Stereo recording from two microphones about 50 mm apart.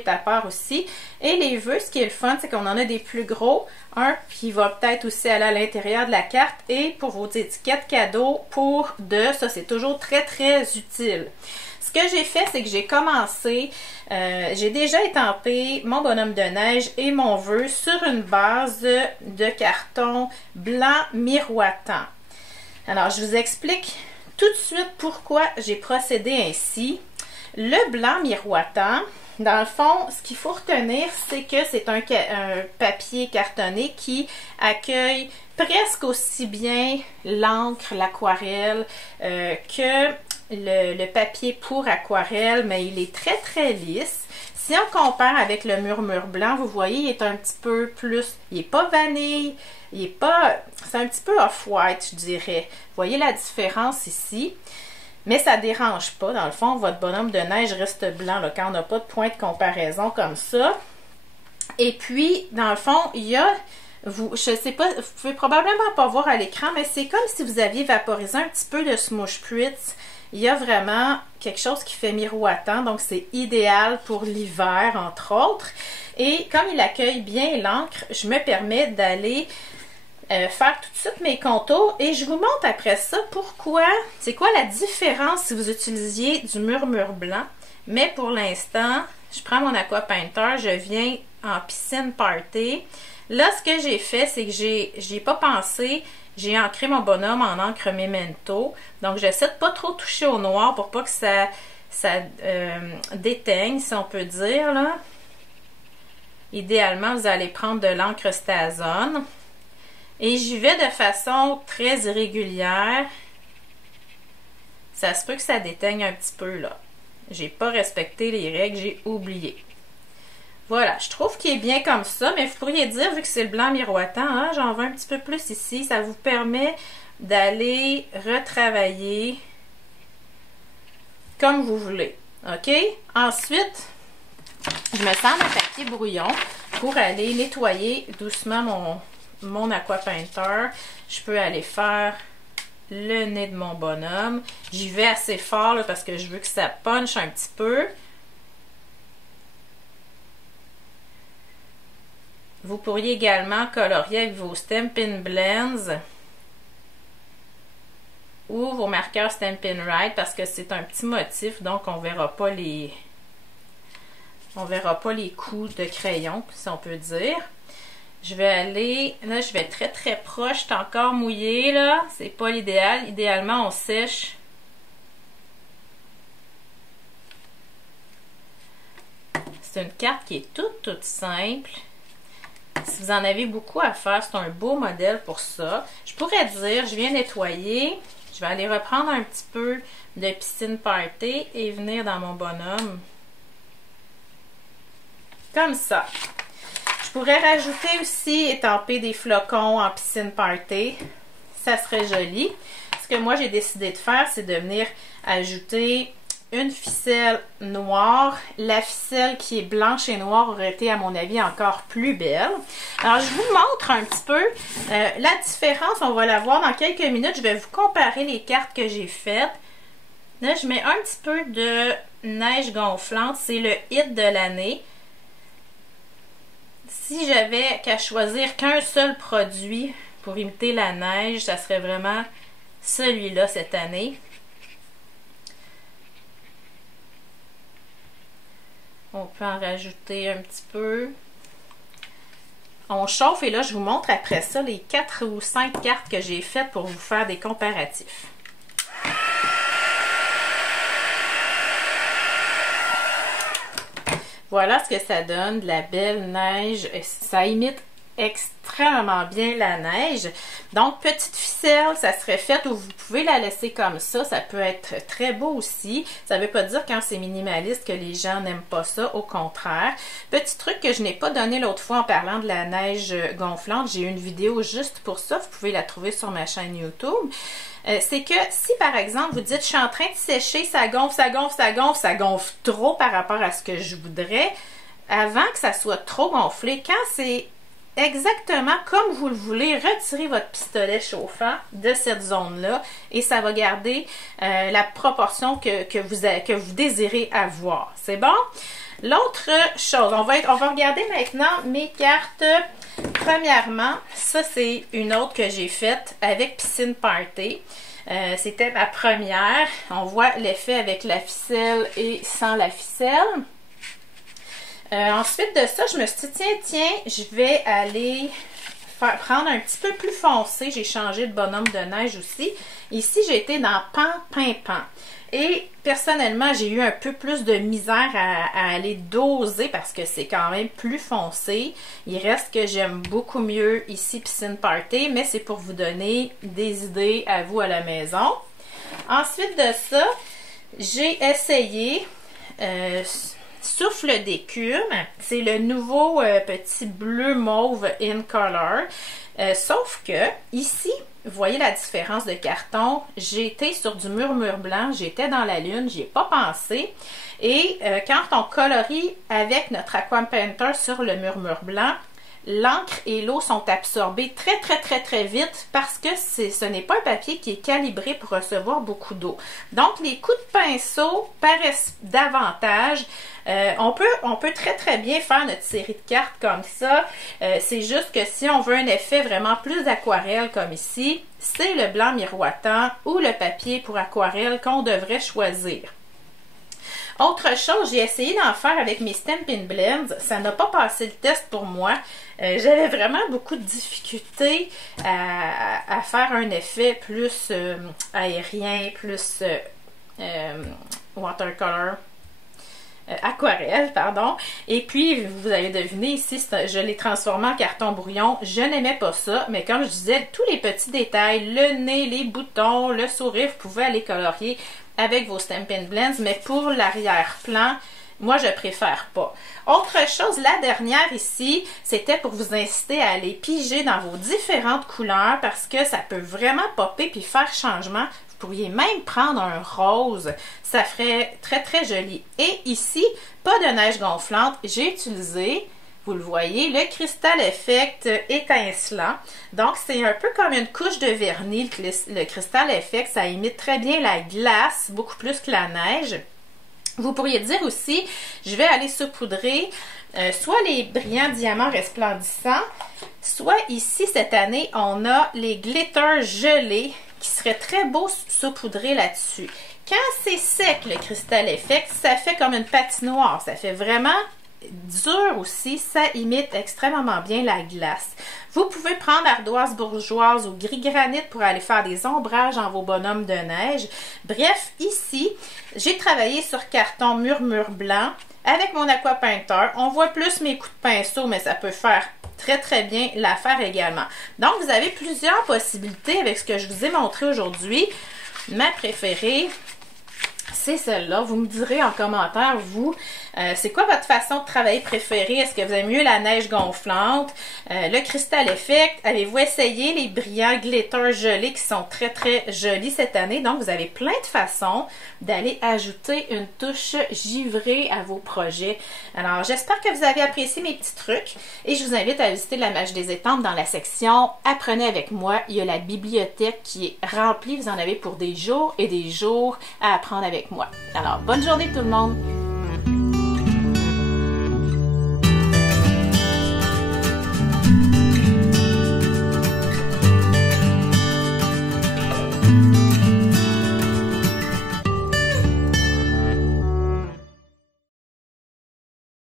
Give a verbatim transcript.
vapeur aussi. Et les vœux, ce qui est le fun, c'est qu'on en a des plus gros. Un qui va peut-être aussi aller à l'intérieur de la carte. Et pour vos étiquettes cadeaux, pour de, ça c'est toujours très très utile. Ce que j'ai fait, c'est que j'ai commencé, euh, j'ai déjà étampé mon bonhomme de neige et mon vœu sur une base de carton blanc miroitant. Alors, je vous explique tout de suite pourquoi j'ai procédé ainsi. Le blanc miroitant, dans le fond, ce qu'il faut retenir, c'est que c'est un, un papier cartonné qui accueille presque aussi bien l'encre, l'aquarelle, euh, que le, le papier pour aquarelle, mais il est très très lisse. Si on compare avec le murmure blanc, vous voyez, il est un petit peu plus, il n'est pas vanille, il est pas, c'est un petit peu off-white, je dirais. Vous voyez la différence ici? Mais ça ne dérange pas. Dans le fond, votre bonhomme de neige reste blanc là, quand on n'a pas de point de comparaison comme ça. Et puis, dans le fond, il y a, vous, je ne sais pas, vous pouvez probablement pas voir à l'écran, mais c'est comme si vous aviez vaporisé un petit peu de Smoosh Spritz. Il y a vraiment quelque chose qui fait miroitant, donc c'est idéal pour l'hiver, entre autres. Et comme il accueille bien l'encre, je me permets d'aller euh, faire tout de suite mes contours. Et je vous montre après ça pourquoi, c'est quoi la différence si vous utilisiez du murmure blanc. Mais pour l'instant, je prends mon Aqua Painter, je viens en piscine party. Là, ce que j'ai fait, c'est que j'ai, j'y ai pas pensé. J'ai ancré mon bonhomme en encre Memento. Donc, j'essaie de pas trop toucher au noir pour pas que ça, ça euh, déteigne, si on peut dire, là. Idéalement, vous allez prendre de l'encre Stazone. Et j'y vais de façon très irrégulière. Ça se peut que ça déteigne un petit peu, là. J'ai pas respecté les règles, j'ai oublié. Voilà, je trouve qu'il est bien comme ça, mais vous pourriez dire, vu que c'est le blanc miroitant, hein, j'en veux un petit peu plus ici, ça vous permet d'aller retravailler comme vous voulez. OK? Ensuite, je me sers d'un papier brouillon pour aller nettoyer doucement mon, mon Aqua Painter. Je peux aller faire le nez de mon bonhomme. J'y vais assez fort là, parce que je veux que ça punche un petit peu. Vous pourriez également colorier avec vos Stampin' Blends ou vos marqueurs Stampin' Right parce que c'est un petit motif, donc on verra pas les on verra pas les coups de crayon, si on peut dire. Je vais aller, là je vais très très proche, c'est encore mouillé là, c'est pas l'idéal. Idéalement on sèche. C'est une carte qui est toute toute simple. Si vous en avez beaucoup à faire, c'est un beau modèle pour ça. Je pourrais dire, je viens nettoyer. Je vais aller reprendre un petit peu de piscine party et venir dans mon bonhomme. Comme ça. Je pourrais rajouter aussi, étamper des flocons en piscine party. Ça serait joli. Ce que moi j'ai décidé de faire, c'est de venir ajouter une ficelle noire. La ficelle qui est blanche et noire aurait été, à mon avis, encore plus belle. Alors, je vous montre un petit peu euh, la différence. On va la voir dans quelques minutes. Je vais vous comparer les cartes que j'ai faites. Là, je mets un petit peu de neige gonflante. C'est le hit de l'année. Si j'avais qu'à choisir qu'un seul produit pour imiter la neige, ça serait vraiment celui-là cette année. On peut en rajouter un petit peu. On chauffe et là, je vous montre après ça les quatre ou cinq cartes que j'ai faites pour vous faire des comparatifs. Voilà ce que ça donne, de la belle neige. Ça imite extrêmement bien la neige. Donc, petite ficelle, ça serait fait ou vous pouvez la laisser comme ça. Ça peut être très beau aussi. Ça ne veut pas dire quand c'est minimaliste que les gens n'aiment pas ça. Au contraire. Petit truc que je n'ai pas donné l'autre fois en parlant de la neige gonflante. J'ai une vidéo juste pour ça. Vous pouvez la trouver sur ma chaîne YouTube. Euh, c'est que si par exemple vous dites je suis en train de sécher, ça gonfle, ça gonfle, ça gonfle, ça gonfle trop par rapport à ce que je voudrais, avant que ça soit trop gonflé, quand c'est exactement comme vous le voulez, retirez votre pistolet chauffant de cette zone-là et ça va garder euh, la proportion que, que, vous a, que vous désirez avoir. C'est bon? L'autre chose, on va, être, on va regarder maintenant mes cartes. Premièrement, ça c'est une autre que j'ai faite avec Piscine Party. Euh, C'était ma première. On voit l'effet avec la ficelle et sans la ficelle. Euh, ensuite de ça, je me suis dit, tiens, tiens, je vais aller faire, prendre un petit peu plus foncé. J'ai changé de bonhomme de neige aussi. Ici, j'ai été dans Pan, Pin, Pan. Et personnellement, j'ai eu un peu plus de misère à, à aller doser parce que c'est quand même plus foncé. Il reste que j'aime beaucoup mieux ici Piscine Party, mais c'est pour vous donner des idées à vous à la maison. Ensuite de ça, j'ai essayé euh, Souffle d'écume. C'est le nouveau euh, petit bleu mauve in color. Euh, sauf que ici, vous voyez la différence de carton. J'étais sur du murmure blanc, j'étais dans la lune, j'y ai pas pensé. Et euh, quand on colorie avec notre Aqua Painter sur le murmure blanc, l'encre et l'eau sont absorbées très très très très vite parce que ce n'est pas un papier qui est calibré pour recevoir beaucoup d'eau. Donc les coups de pinceau paraissent davantage. Euh, on peut, on peut très très bien faire notre série de cartes comme ça. Euh, c'est juste que si on veut un effet vraiment plus d'aquarelle comme ici, c'est le blanc miroitant ou le papier pour aquarelle qu'on devrait choisir. Autre chose, j'ai essayé d'en faire avec mes Stampin' Blends. Ça n'a pas passé le test pour moi. Euh, J'avais vraiment beaucoup de difficultés à, à faire un effet plus euh, aérien, plus euh, euh, watercolor. Euh, aquarelle, pardon. Et puis, vous avez deviné, ici, je l'ai transformé en carton brouillon. Je n'aimais pas ça, mais comme je disais, tous les petits détails, le nez, les boutons, le sourire, vous pouvez aller colorier avec vos Stampin' Blends, mais pour l'arrière-plan, moi, je préfère pas. Autre chose, la dernière ici, c'était pour vous inciter à aller piger dans vos différentes couleurs parce que ça peut vraiment popper puis faire changement. Vous pourriez même prendre un rose, ça ferait très très joli. Et ici, pas de neige gonflante, j'ai utilisé, vous le voyez, le Crystal Effect étincelant. Donc c'est un peu comme une couche de vernis, le Crystal Effect, ça imite très bien la glace, beaucoup plus que la neige. Vous pourriez dire aussi, je vais aller saupoudrer euh, soit les brillants diamants resplendissants, soit ici cette année, on a les glitters gelés qui seraient très beaux saupoudrés là-dessus. Quand c'est sec, le Crystal Effect, ça fait comme une patinoire, ça fait vraiment dur aussi, ça imite extrêmement bien la glace. Vous pouvez prendre ardoise bourgeoise ou gris granit pour aller faire des ombrages dans vos bonhommes de neige. Bref, ici, j'ai travaillé sur carton murmure blanc avec mon Aqua Painter. On voit plus mes coups de pinceau, mais ça peut faire très très bien l'affaire également. Donc, vous avez plusieurs possibilités avec ce que je vous ai montré aujourd'hui. Ma préférée, c'est celle-là. Vous me direz en commentaire, vous, euh, c'est quoi votre façon de travailler préférée? Est-ce que vous aimez mieux la neige gonflante? Euh, le Crystal Effect? Avez-vous essayé les brillants glitter gelés qui sont très très jolis cette année? Donc, vous avez plein de façons d'aller ajouter une touche givrée à vos projets. Alors, j'espère que vous avez apprécié mes petits trucs et je vous invite à visiter la Magie des Étampes dans la section Apprenez avec moi. Il y a la bibliothèque qui est remplie. Vous en avez pour des jours et des jours à apprendre avec moi. Alors, bonne journée tout le monde!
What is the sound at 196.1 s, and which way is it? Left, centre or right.
Speech, centre.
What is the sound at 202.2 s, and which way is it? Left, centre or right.
Speech, right.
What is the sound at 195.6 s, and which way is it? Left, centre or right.
Speech, centre.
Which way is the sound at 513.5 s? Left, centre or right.
Centre.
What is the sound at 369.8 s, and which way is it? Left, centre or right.
A woman's voice, right.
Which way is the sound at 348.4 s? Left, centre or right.
Centre.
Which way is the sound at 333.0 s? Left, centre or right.
Centre.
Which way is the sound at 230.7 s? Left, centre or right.
Centre.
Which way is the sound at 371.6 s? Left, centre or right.
Right.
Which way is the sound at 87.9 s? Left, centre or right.
Centre.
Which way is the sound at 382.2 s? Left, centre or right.
Right.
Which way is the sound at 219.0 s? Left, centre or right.
Centre.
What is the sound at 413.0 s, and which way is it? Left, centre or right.
Speech, right.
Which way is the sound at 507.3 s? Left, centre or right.
Right.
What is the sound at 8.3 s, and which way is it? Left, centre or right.
Speech, right.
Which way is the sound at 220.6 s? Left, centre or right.
Right.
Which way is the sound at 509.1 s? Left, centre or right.
Centre.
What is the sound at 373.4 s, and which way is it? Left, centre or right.
Speech, right.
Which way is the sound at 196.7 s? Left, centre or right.
Left.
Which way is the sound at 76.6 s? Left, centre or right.
Right.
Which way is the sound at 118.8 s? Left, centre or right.
Right.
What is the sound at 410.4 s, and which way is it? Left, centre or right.
Speech, right.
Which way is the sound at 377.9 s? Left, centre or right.
Centre.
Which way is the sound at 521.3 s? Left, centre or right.
Centre.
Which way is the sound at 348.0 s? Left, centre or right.
Centre.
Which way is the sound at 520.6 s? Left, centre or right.
Centre.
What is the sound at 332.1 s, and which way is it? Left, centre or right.
Speech, centre.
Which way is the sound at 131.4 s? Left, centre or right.
Centre.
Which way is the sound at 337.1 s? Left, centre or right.
Centre.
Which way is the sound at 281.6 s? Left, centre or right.
Centre.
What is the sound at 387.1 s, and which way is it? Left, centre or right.
Speech, right.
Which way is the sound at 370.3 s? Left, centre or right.
Centre.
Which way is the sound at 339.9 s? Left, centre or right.
Right.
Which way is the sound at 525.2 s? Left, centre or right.
Centre.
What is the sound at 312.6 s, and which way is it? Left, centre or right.
Speech, right.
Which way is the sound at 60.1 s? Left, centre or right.
Right.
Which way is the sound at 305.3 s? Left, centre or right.
Centre.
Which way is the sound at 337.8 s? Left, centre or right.
Right.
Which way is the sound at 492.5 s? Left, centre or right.
Centre.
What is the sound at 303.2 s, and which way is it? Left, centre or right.
Speech, centre.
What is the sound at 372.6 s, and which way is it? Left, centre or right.
Speech, centre.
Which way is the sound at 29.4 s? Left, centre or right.
Right.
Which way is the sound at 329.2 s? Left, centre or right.
Centre.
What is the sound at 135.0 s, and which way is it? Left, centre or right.
Speech, centre.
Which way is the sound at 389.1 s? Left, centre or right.
Centre.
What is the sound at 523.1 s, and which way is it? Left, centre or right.
Music, centre.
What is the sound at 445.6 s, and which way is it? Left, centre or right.
Speech, centre.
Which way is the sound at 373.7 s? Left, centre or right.
Centre.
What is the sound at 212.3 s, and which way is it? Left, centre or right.
Speech, centre.